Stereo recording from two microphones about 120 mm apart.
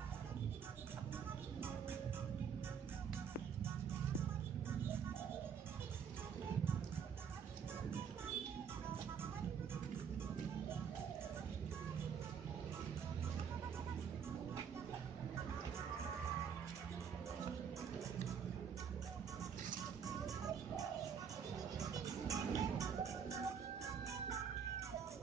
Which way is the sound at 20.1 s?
30° right (ahead or behind).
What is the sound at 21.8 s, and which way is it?
Music, 30° right (ahead or behind).